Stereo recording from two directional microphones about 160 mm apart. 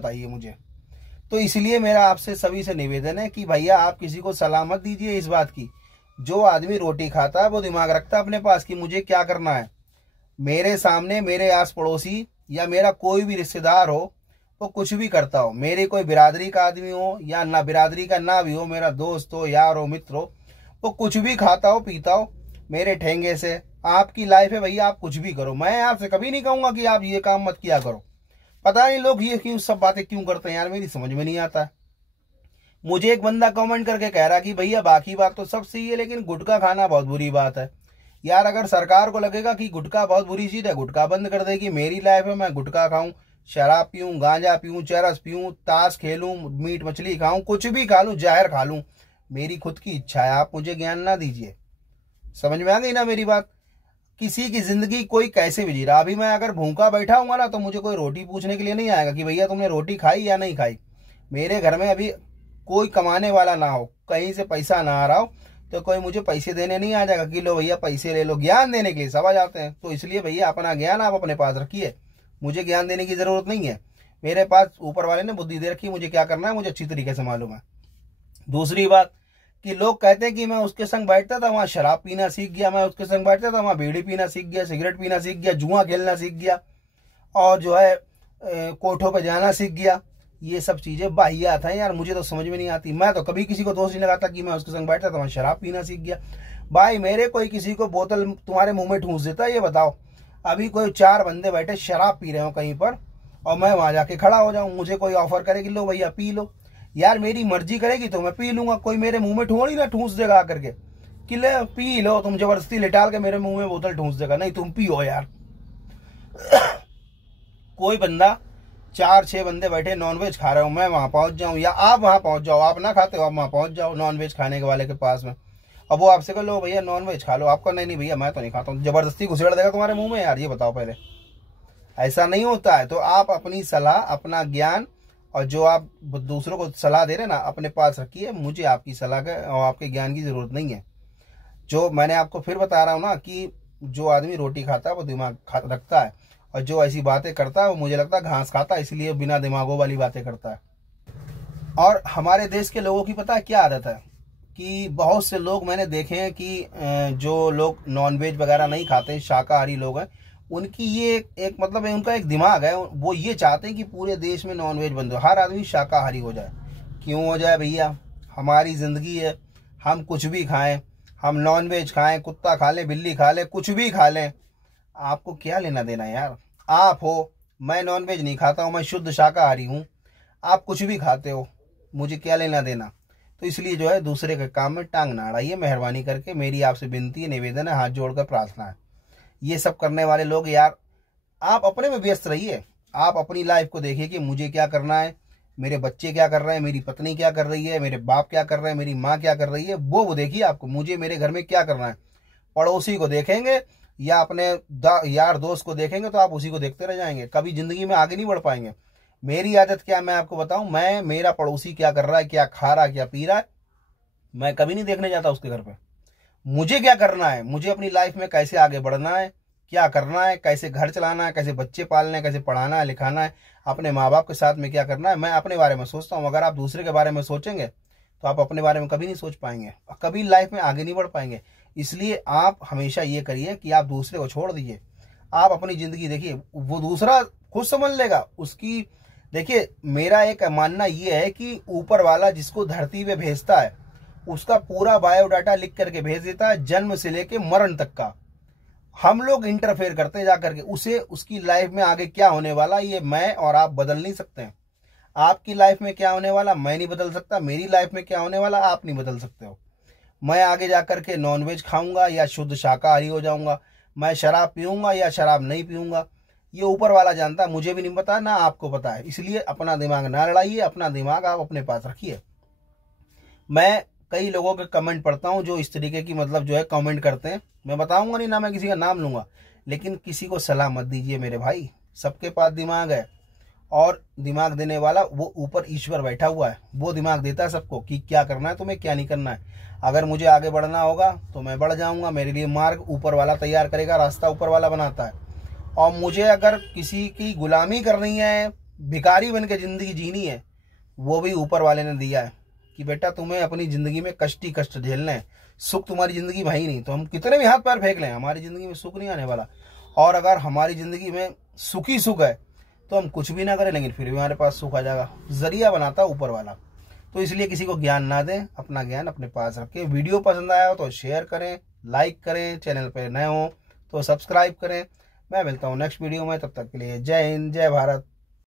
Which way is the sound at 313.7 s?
15° left (ahead or behind).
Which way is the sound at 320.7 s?
20° left (ahead or behind).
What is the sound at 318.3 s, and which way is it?
Speech, 20° left (ahead or behind).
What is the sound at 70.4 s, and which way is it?
Speech, 15° left (ahead or behind).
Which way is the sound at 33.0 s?
15° left (ahead or behind).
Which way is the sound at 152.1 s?
15° left (ahead or behind).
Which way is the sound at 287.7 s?
15° left (ahead or behind).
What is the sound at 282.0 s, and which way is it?
Speech, 20° left (ahead or behind).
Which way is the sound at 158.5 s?
15° left (ahead or behind).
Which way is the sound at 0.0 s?
15° left (ahead or behind).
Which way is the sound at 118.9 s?
15° left (ahead or behind).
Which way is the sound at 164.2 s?
15° left (ahead or behind).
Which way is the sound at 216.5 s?
15° left (ahead or behind).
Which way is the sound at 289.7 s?
20° left (ahead or behind).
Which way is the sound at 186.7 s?
15° left (ahead or behind).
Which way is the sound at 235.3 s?
15° left (ahead or behind).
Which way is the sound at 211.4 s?
20° left (ahead or behind).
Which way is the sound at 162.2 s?
15° left (ahead or behind).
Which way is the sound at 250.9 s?
15° left (ahead or behind).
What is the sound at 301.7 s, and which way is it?
Speech, 15° left (ahead or behind).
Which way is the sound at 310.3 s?
15° left (ahead or behind).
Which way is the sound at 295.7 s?
20° left (ahead or behind).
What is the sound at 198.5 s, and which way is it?
Speech, 15° left (ahead or behind).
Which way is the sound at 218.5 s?
15° left (ahead or behind).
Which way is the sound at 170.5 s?
15° left (ahead or behind).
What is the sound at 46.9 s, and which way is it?
Speech, 15° left (ahead or behind).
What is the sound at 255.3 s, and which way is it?
Speech, 15° left (ahead or behind).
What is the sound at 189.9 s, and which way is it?
Speech, 20° left (ahead or behind).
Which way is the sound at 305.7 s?
20° left (ahead or behind).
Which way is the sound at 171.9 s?
15° left (ahead or behind).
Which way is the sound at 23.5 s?
15° left (ahead or behind).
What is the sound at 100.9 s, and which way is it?
Speech, 15° left (ahead or behind).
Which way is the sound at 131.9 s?
15° left (ahead or behind).